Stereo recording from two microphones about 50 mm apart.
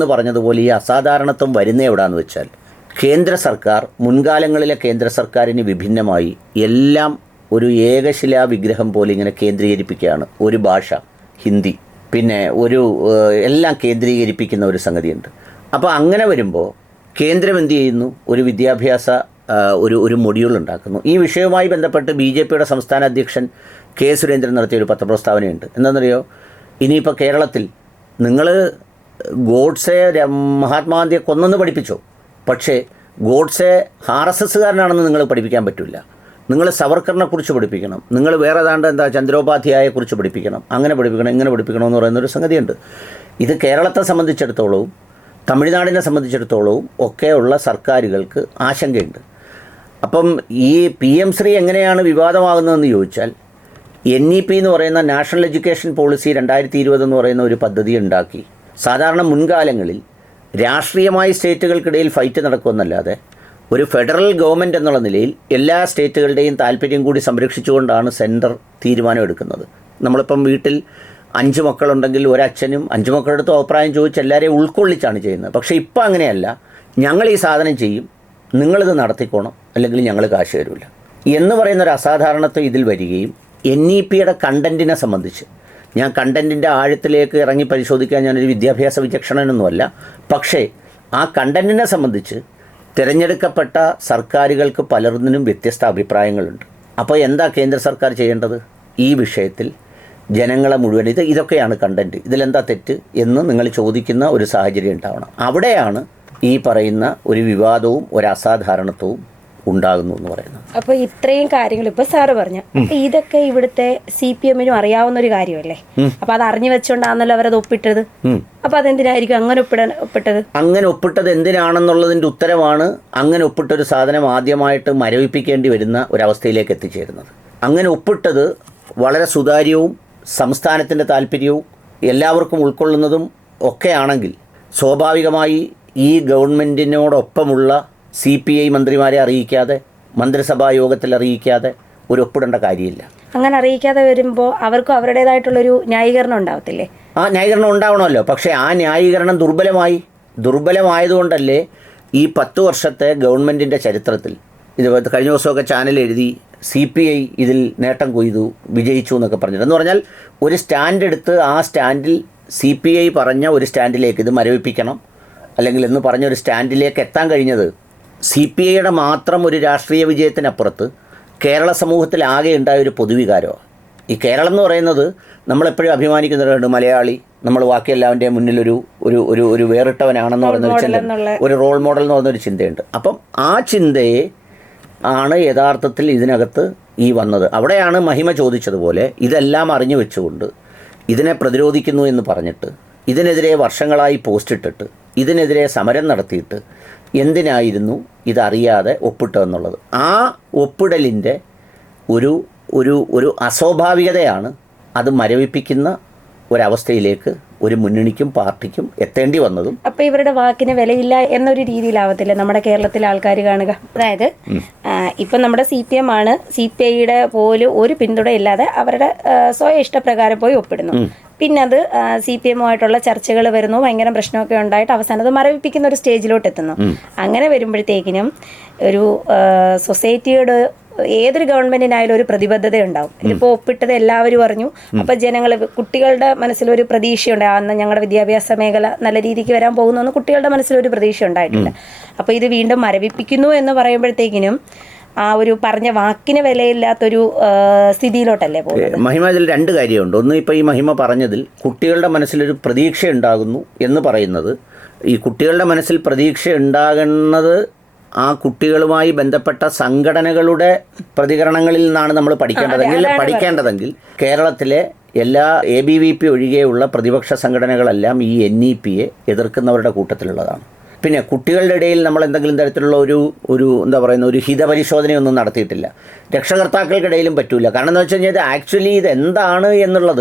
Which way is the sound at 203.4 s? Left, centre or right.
Right.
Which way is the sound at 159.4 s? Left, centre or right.
Right.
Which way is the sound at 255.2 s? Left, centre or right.
Right.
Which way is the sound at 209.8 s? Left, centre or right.
Centre.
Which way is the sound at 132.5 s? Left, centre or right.
Right.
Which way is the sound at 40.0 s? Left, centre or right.
Right.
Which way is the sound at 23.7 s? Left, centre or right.
Right.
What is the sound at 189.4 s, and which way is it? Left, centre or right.
Speech, right.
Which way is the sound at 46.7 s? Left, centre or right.
Right.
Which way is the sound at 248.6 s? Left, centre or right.
Right.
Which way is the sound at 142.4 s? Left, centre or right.
Right.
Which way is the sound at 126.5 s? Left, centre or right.
Right.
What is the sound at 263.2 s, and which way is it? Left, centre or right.
Speech, right.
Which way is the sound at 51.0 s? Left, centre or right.
Right.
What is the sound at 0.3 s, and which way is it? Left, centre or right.
Speech, right.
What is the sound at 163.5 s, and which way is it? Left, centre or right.
Speech, right.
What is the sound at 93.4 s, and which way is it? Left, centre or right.
Speech, right.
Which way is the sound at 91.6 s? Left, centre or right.
Right.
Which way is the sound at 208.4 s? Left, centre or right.
Right.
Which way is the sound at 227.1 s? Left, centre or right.
Centre.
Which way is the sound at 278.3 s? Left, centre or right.
Right.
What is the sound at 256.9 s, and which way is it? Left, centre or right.
Speech, right.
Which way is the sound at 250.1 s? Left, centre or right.
Right.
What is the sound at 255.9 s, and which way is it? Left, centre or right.
Speech, right.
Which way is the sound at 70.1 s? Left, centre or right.
Right.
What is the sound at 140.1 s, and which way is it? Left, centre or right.
Speech, right.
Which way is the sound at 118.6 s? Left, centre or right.
Centre.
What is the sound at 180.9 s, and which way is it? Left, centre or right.
A man's voice, right.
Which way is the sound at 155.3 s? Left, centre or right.
Right.